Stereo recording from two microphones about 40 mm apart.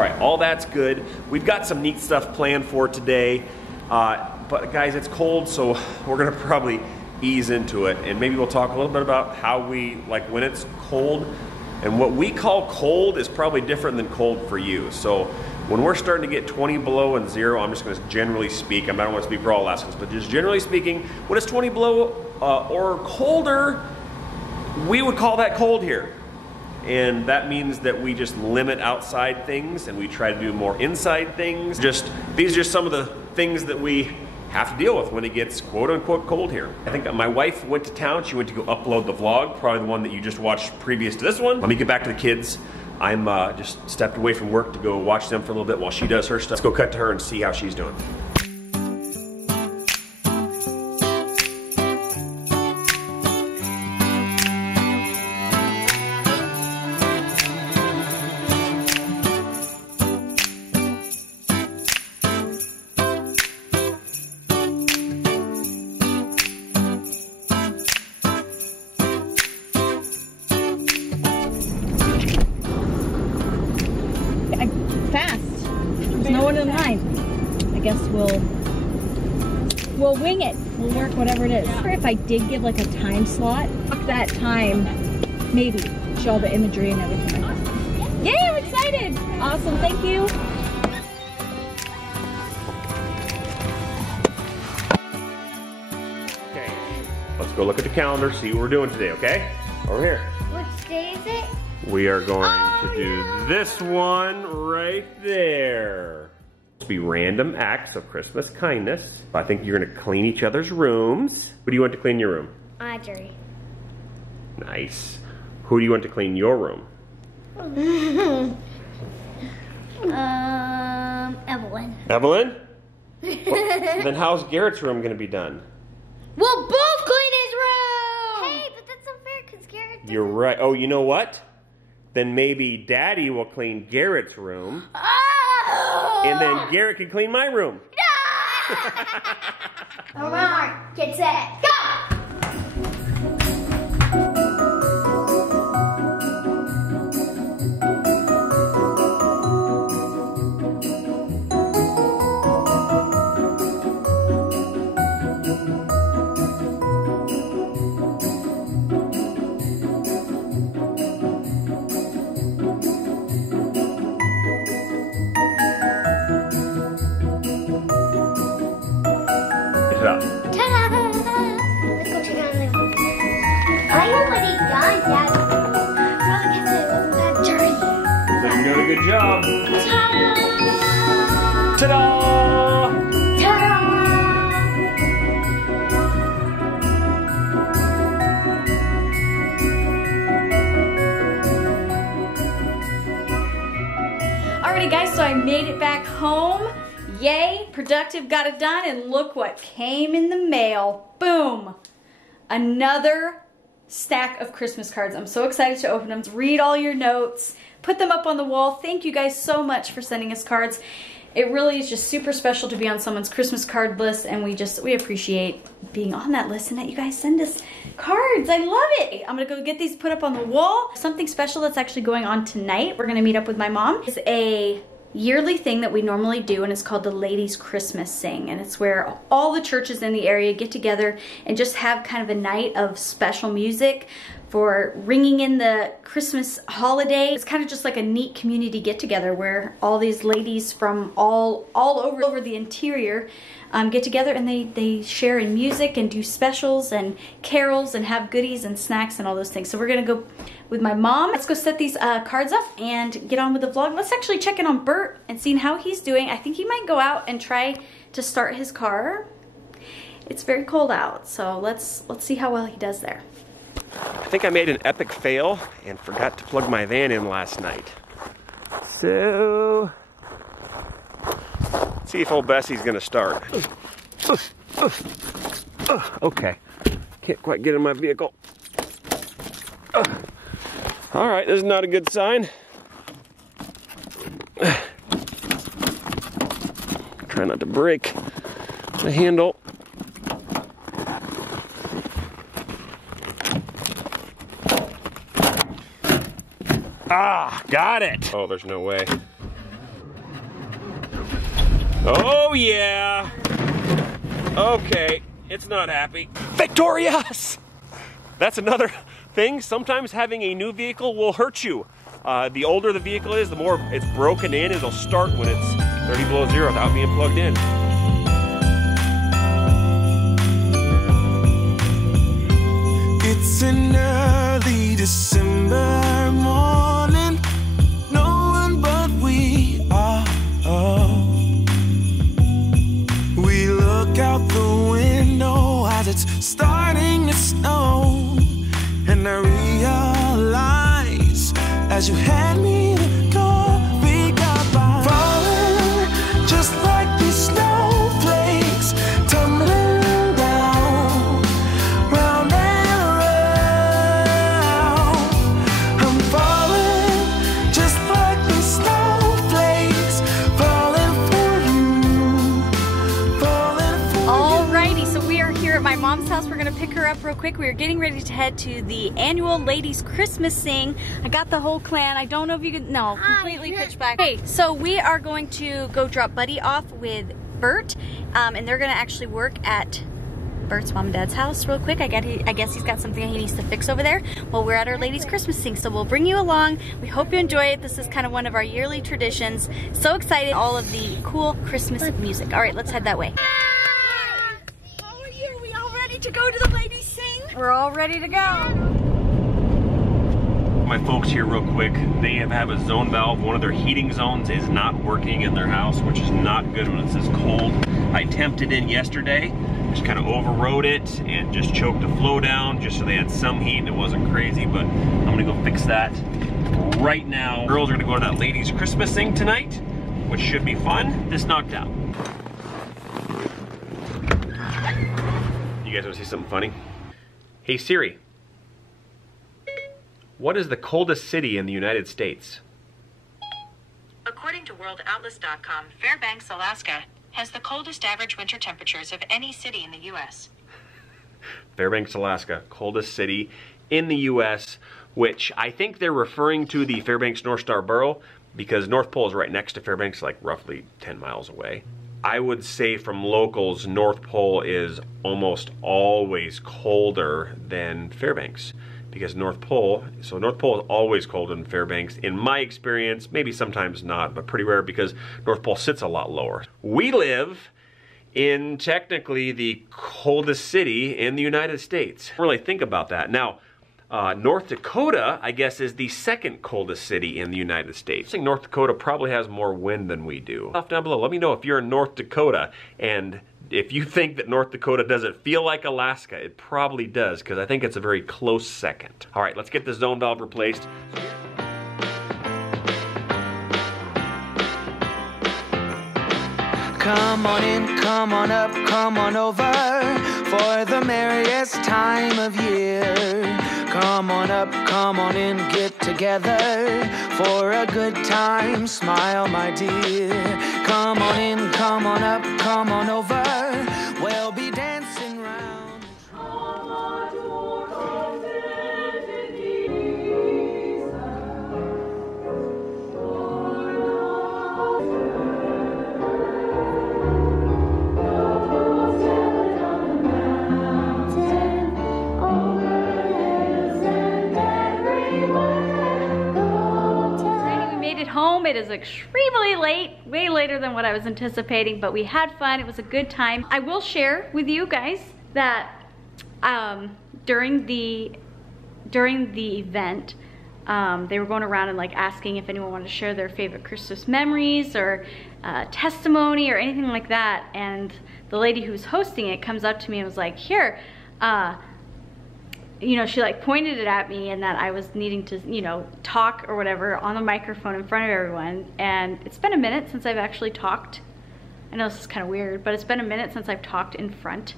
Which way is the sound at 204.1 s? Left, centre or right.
Centre.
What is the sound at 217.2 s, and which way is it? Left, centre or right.
Speech, right.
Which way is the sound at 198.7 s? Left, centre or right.
Right.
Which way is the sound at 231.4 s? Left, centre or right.
Centre.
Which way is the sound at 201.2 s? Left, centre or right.
Centre.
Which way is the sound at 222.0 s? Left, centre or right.
Right.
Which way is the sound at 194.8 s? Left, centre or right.
Centre.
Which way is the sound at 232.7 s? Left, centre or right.
Centre.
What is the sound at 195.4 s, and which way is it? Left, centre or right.
A woman's voice, right.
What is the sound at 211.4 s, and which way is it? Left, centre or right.
A woman's voice, right.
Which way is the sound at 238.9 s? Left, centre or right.
Centre.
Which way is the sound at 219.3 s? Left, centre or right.
Centre.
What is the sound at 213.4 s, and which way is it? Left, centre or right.
A woman's voice, centre.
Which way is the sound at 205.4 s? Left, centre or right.
Right.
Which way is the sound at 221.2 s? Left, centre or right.
Centre.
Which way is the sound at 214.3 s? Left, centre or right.
Right.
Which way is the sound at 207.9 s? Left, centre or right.
Centre.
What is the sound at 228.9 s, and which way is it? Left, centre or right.
A woman's voice, centre.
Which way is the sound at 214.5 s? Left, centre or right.
Right.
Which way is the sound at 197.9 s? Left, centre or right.
Centre.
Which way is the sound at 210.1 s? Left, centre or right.
Right.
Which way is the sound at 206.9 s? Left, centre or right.
Right.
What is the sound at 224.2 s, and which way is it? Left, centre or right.
A woman's voice, centre.